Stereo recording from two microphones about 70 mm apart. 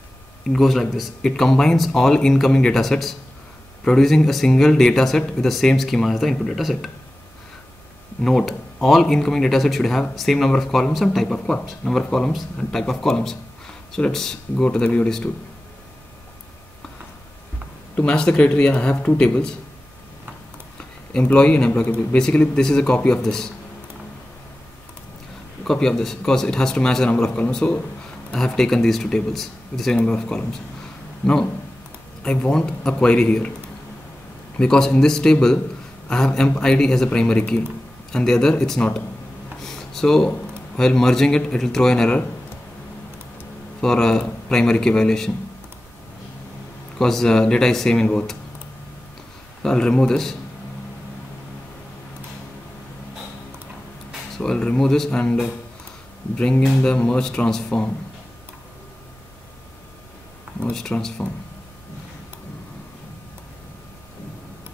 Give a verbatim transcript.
It goes like this. It combines all incoming data sets, producing a single data set with the same schema as the input data set. Note, all incoming data sets should have same number of columns and type of columns. Number of columns and type of columns. So let's go to the V O Ds tool. To match the criteria, I have two tables, employee and employee. Basically, this is a copy of this. Copy of this because it has to match the number of columns. So I have taken these two tables with the same number of columns. Now I want a query here because in this table I have emp I D as a primary key and the other it's not. So while merging it, it will throw an error for a primary key violation because uh, data is same in both. So I'll remove this. So I'll remove this and uh, bring in the merge transform. Merge transform.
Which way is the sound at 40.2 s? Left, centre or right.
Centre.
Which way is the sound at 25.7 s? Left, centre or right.
Centre.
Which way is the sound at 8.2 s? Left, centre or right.
Centre.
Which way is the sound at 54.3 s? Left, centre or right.
Centre.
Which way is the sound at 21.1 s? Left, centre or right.
Centre.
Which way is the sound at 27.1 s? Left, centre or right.
Centre.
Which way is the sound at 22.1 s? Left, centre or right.
Centre.